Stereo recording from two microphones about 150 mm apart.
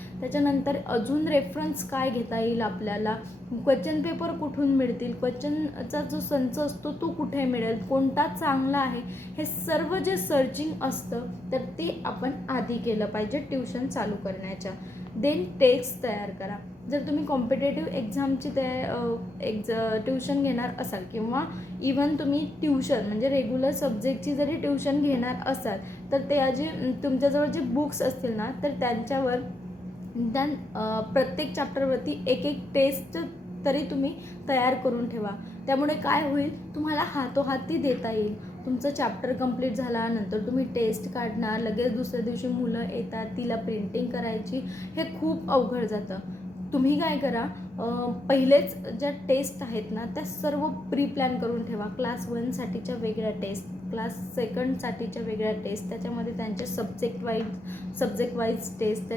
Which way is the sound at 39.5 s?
15° left (ahead or behind).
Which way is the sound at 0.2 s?
15° left (ahead or behind).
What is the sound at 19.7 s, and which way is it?
A woman's voice, 15° left (ahead or behind).